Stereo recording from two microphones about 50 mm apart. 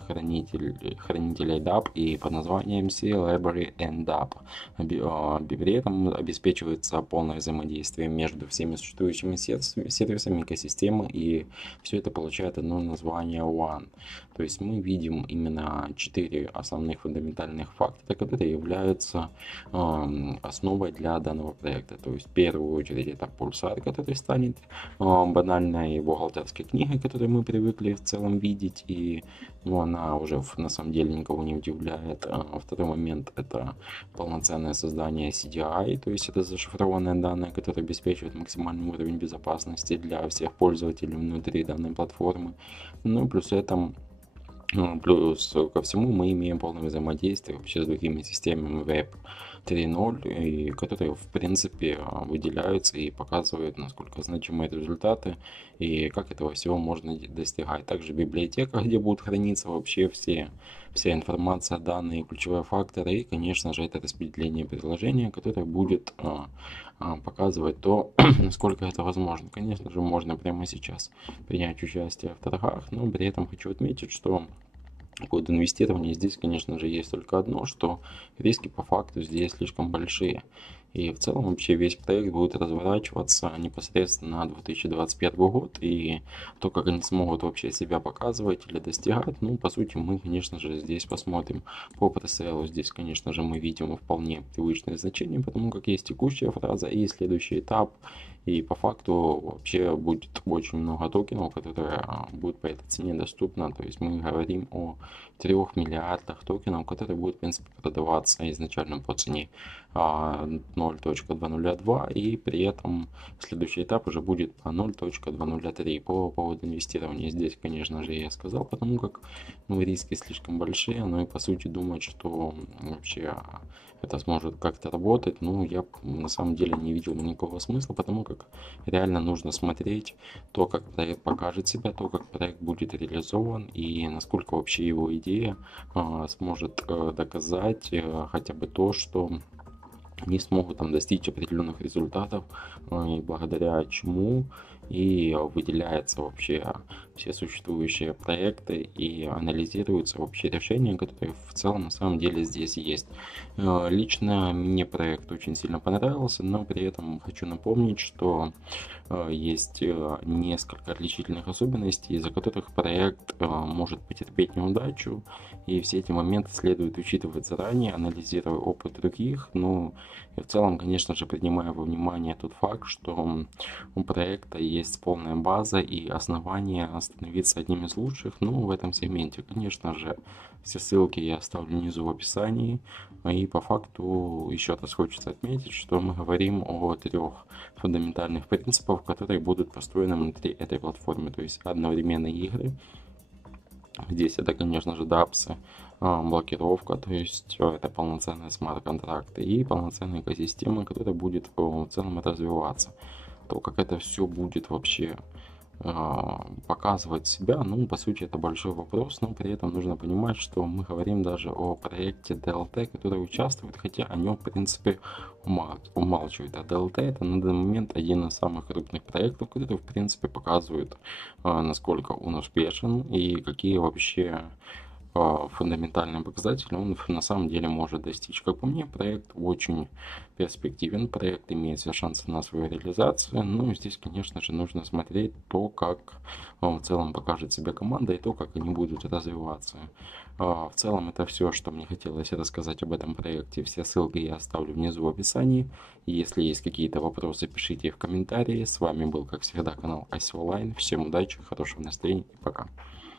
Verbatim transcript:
хранитель, хранителей даб и под названием C-Library and даб. При этом обеспечивается полное взаимодействие между всеми существующими сервисами экосистемы, и все это получает одно название One. То есть мы видим именно четыре основных фундаментальных фактора, которые являются э, основой для данного проекта. То есть в первую очередь это пульсар, который станет э, банальной бухгалтерской книгой, которую мы привыкли в целом видеть, и ну, она уже на самом деле никого не удивляет. А второй момент — это полноценное создание си ди ай, то есть это зашифрованные данные, которые обеспечивают максимальный уровень безопасности для всех пользователей внутри данной платформы. Ну плюс это Плюс ко всему мы имеем полное взаимодействие вообще с другими системами веб три ноль, и которые в принципе выделяются и показывают, насколько значимы результаты и как этого всего можно достигать. Также библиотека, где будут храниться вообще все, вся информация, данные, ключевые факторы, и конечно же это распределение предложения, которое будет а, а, показывать то, насколько это возможно. Конечно же можно прямо сейчас принять участие в торгах, но при этом хочу отметить, что под инвестирование здесь, конечно же, есть только одно, что риски по факту здесь слишком большие. И в целом вообще весь проект будет разворачиваться непосредственно на две тысячи двадцать первый год, и то, как они смогут вообще себя показывать или достигать, ну, по сути, мы, конечно же, здесь посмотрим. По пресейлу здесь, конечно же, мы видим вполне привычные значения, потому как есть текущая фраза и следующий этап, и по факту вообще будет очень много токенов, которые будут по этой цене доступны. То есть мы говорим о трех миллиардах токенов, которые будут, в принципе, продаваться изначально по цене ноль точка двести два, и при этом следующий этап уже будет по ноль точка двести три. По поводу инвестирования здесь, конечно же, я сказал, потому как ну, риски слишком большие, но и по сути думать, что вообще это сможет как-то работать, ну я на самом деле не видел никакого смысла, потому как реально нужно смотреть то, как проект покажет себя, то, как проект будет реализован и насколько вообще его идея а, сможет а, доказать а, хотя бы то, что они смогут там достичь определенных результатов, и благодаря чему и выделяются вообще все существующие проекты и анализируются вообще решения, которые в целом на самом деле здесь есть. Лично мне проект очень сильно понравился, но при этом хочу напомнить, что есть несколько отличительных особенностей, из-за которых проект может потерпеть неудачу, и все эти моменты следует учитывать заранее, анализируя опыт других. Ну и в целом, конечно же, принимая во внимание тот факт, что у проекта есть полная база и основания становиться одним из лучших, ну, в этом сегменте. Конечно же, все ссылки я оставлю внизу в описании. И по факту еще раз хочется отметить, что мы говорим о трех фундаментальных принципах, которые будут построены внутри этой платформы. То есть одновременные игры. Здесь это, конечно же, дапсы, блокировка, то есть это полноценные смарт-контракты и полноценная экосистема, которая будет в целом развиваться. То, как это все будет вообще показывать себя, ну, по сути, это большой вопрос, но при этом нужно понимать, что мы говорим даже о проекте ди эл ти, который участвует, хотя о нем, в принципе, умалчивает. А ди эл ти это на данный момент один из самых крупных проектов, который, в принципе, показывает, насколько он успешен и какие вообще фундаментальные показатели он на самом деле может достичь. Как по мне, проект очень перспективен, проект имеет все шансы на свою реализацию, но здесь, конечно же, нужно смотреть то, как в целом покажет себя команда и то, как они будут развиваться. В целом это все, что мне хотелось рассказать об этом проекте. Все ссылки я оставлю внизу в описании. Если есть какие-то вопросы, пишите их в комментарии. С вами был, как всегда, канал Асиолайн. Всем удачи, хорошего настроения и пока.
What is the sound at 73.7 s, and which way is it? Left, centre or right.
Speech, right.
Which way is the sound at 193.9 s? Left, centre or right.
Right.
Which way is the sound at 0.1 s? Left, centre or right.
Centre.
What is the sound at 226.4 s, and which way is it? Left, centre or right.
Speech, right.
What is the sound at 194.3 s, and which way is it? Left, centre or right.
Speech, centre.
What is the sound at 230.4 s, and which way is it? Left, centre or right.
Speech, right.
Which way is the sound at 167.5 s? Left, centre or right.
Right.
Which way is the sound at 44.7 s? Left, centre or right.
Right.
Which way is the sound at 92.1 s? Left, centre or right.
Right.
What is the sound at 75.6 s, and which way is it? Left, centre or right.
Speech, centre.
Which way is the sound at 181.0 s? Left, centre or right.
Right.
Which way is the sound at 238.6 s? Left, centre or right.
Centre.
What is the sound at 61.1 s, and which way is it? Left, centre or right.
Speech, centre.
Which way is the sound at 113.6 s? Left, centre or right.
Right.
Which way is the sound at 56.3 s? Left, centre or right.
Centre.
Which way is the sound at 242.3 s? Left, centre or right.
Centre.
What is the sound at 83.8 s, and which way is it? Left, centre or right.
Speech, right.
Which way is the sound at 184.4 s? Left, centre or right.
Right.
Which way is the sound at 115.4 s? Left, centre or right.
Centre.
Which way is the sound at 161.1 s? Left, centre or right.
Right.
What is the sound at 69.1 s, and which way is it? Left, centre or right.
Speech, centre.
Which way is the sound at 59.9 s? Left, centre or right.
Right.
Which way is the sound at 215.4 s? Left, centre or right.
Right.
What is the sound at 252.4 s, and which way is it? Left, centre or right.
Speech, right.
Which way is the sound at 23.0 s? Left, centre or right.
Right.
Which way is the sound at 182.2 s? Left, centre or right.
Right.